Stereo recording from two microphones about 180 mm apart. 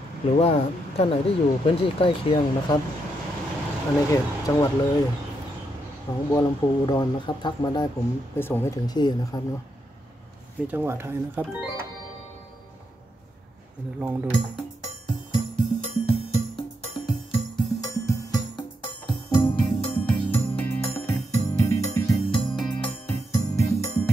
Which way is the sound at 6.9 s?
25° left (ahead or behind).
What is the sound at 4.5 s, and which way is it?
Speech, 20° left (ahead or behind).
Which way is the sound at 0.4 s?
35° left (ahead or behind).